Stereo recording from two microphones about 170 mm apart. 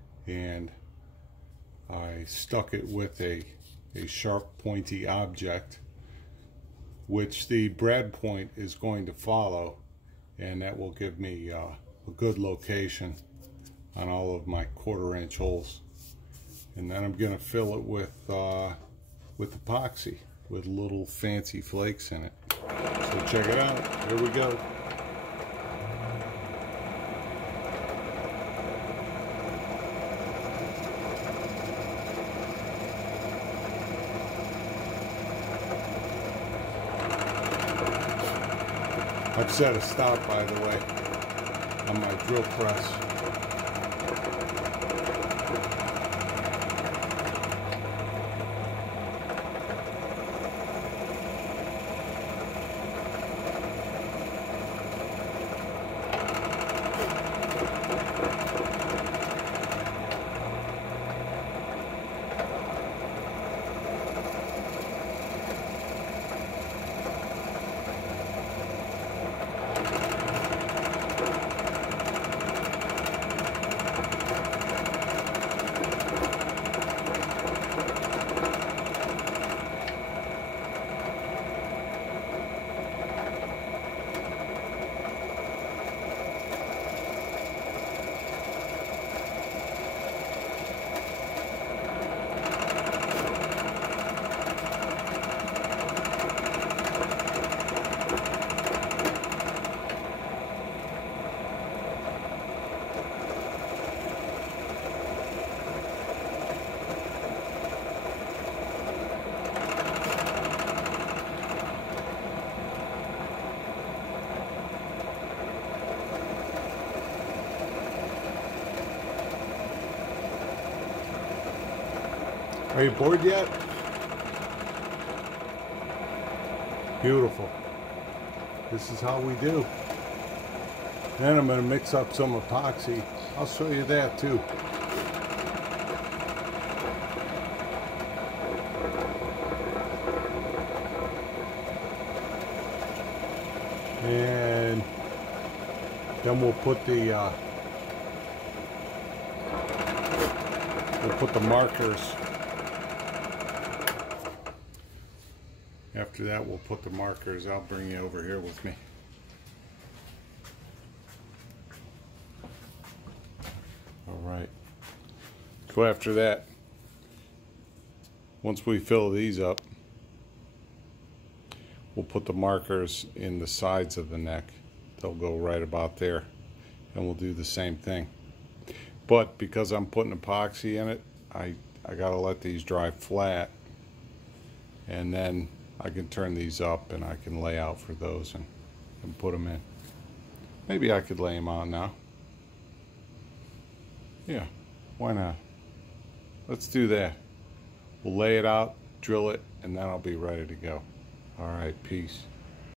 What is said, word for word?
and I stuck it with a, a sharp pointy object, which the brad point is going to follow, and that will give me uh, a good location on all of my quarter inch holes. And then I'm going to fill it with uh, with epoxy with little fancy flakes in it. So check it out. Here we go. I've set a stop, by the way, on my drill press. Are you bored yet? Beautiful. This is how we do. Then I'm going to mix up some epoxy. I'll show you that too. And then we'll put the uh, we'll put the markers. After that, we'll put the markers. I'll bring you over here with me. All right. So after that, once we fill these up, we'll put the markers in the sides of the neck. They'll go right about there. And we'll do the same thing. But because I'm putting epoxy in it, I, I gotta let these dry flat. And then I can turn these up and I can lay out for those and, and put them in. Maybe I could lay them out now. Yeah, why not? Let's do that. We'll lay it out, drill it, and then I'll be ready to go. All right, peace.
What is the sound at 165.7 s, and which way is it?
Speech, 10° right (ahead or behind).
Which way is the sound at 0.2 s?
55° right (ahead or behind).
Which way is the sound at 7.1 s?
45° right (ahead or behind).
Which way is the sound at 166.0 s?
Centre (ahead or behind).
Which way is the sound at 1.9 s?
55° right (ahead or behind).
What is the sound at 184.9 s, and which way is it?
Speech, centre (ahead or behind).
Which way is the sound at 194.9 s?
15° right (ahead or behind).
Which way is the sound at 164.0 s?
30° right (ahead or behind).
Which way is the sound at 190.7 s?
5° right (ahead or behind).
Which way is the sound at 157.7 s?
60° right (ahead or behind).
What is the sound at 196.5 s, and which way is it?
Speech, 5° right (ahead or behind).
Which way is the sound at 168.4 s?
Centre (ahead or behind).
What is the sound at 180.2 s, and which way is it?
Speech, centre (ahead or behind).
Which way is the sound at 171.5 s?
Centre (ahead or behind).